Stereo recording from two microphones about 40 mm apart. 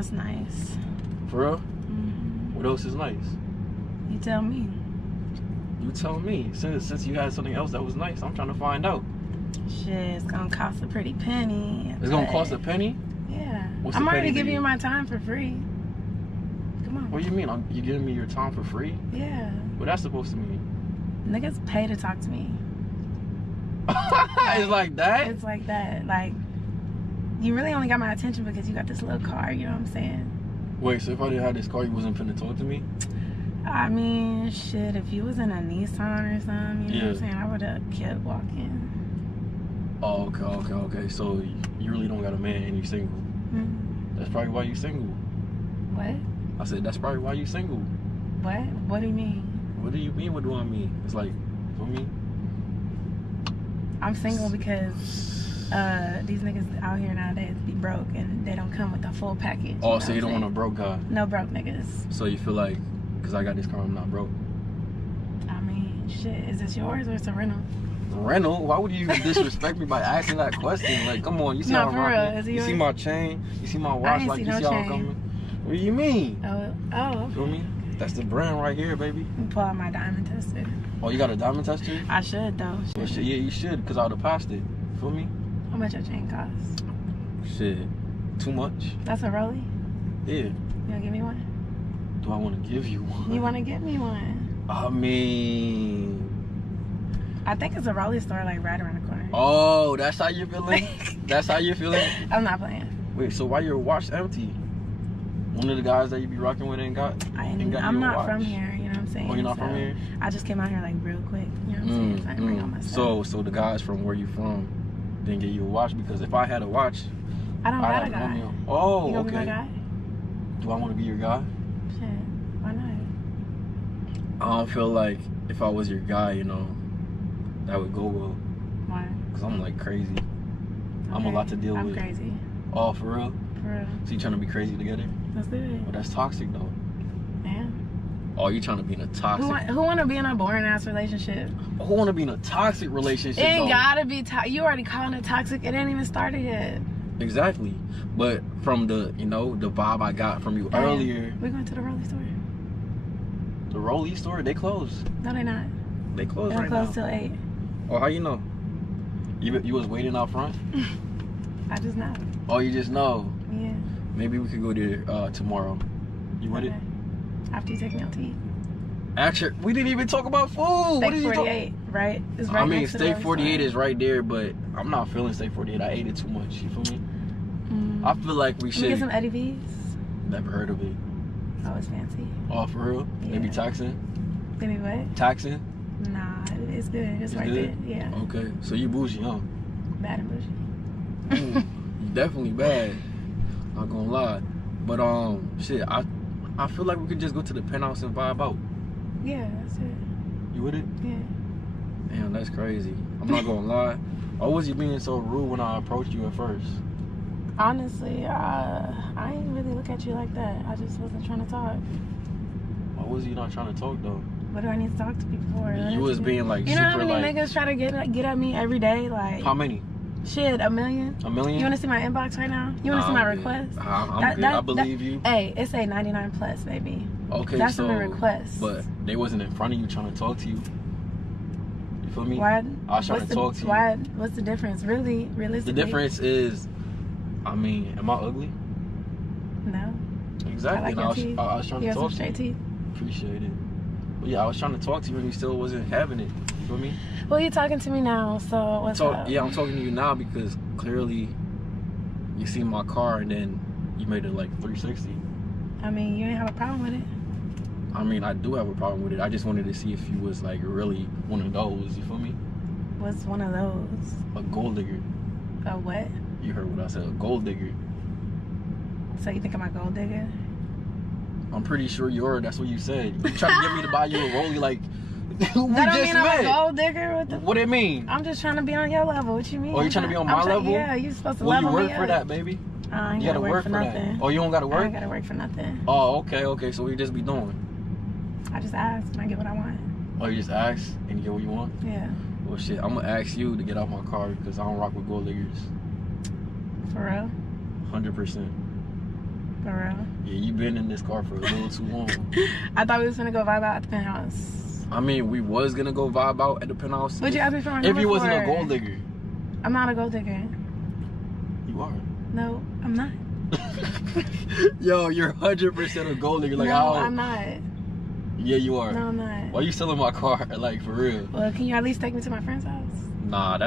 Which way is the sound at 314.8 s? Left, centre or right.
Centre.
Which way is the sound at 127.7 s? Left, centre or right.
Centre.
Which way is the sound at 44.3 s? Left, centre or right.
Centre.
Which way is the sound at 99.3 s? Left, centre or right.
Centre.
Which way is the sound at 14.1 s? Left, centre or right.
Centre.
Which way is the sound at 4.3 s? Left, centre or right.
Right.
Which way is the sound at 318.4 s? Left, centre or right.
Centre.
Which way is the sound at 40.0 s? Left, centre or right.
Centre.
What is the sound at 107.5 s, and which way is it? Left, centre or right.
Speech, right.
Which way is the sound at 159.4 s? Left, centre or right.
Centre.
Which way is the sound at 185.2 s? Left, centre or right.
Centre.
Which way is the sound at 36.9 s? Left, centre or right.
Centre.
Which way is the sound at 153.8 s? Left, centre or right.
Centre.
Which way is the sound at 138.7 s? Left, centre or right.
Centre.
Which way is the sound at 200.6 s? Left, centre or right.
Centre.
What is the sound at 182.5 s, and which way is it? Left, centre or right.
Speech, centre.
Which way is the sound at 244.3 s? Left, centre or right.
Centre.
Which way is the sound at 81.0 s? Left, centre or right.
Centre.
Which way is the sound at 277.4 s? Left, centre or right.
Centre.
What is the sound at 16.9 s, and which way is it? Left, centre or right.
Speech, right.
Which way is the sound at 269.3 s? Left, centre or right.
Right.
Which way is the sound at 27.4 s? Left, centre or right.
Right.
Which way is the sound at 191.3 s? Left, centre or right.
Right.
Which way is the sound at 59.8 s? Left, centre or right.
Centre.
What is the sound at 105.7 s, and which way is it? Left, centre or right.
Speech, centre.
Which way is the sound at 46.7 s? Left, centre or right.
Centre.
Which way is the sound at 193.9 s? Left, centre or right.
Centre.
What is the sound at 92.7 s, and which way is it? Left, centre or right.
Speech, centre.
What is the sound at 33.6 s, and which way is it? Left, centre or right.
Speech, right.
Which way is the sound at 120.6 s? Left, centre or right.
Centre.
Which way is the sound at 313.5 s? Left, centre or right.
Centre.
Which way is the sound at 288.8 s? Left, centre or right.
Right.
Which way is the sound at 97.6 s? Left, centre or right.
Right.